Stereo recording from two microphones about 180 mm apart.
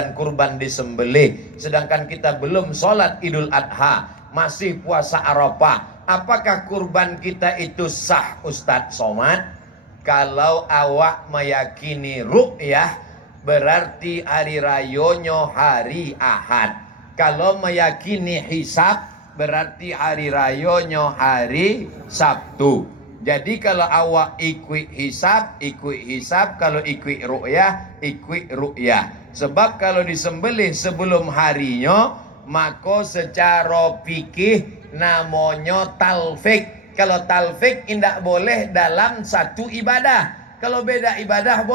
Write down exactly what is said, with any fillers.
kurban disembelih, sedangkan kita belum sholat Idul Adha, masih puasa Arafah, apakah kurban kita itu sah Ustadz Somad? Kalau awak meyakini ru'yah, berarti hari rayonyo hari Ahad. Kalau meyakini hisab, berarti hari rayonyo hari Sabtu. Jadi kalau awak ikut hisab, ikut hisab. Kalau ikut ru'yah, ikut ru'yah. Sebab kalau disembelih sebelum harinya, maka secara fikih namanya talfik. Kalau talfik tidak boleh dalam satu ibadah. Kalau beda ibadah boleh.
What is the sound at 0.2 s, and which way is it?
A man's voice, 45° left (ahead or behind).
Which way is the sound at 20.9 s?
45° left (ahead or behind).